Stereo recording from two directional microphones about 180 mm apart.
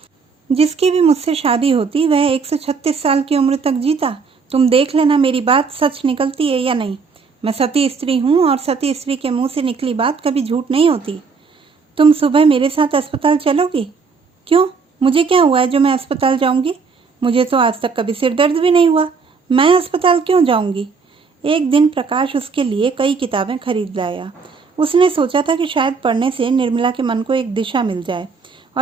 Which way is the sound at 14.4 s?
30° right (ahead or behind).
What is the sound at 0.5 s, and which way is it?
Speech, 35° right (ahead or behind).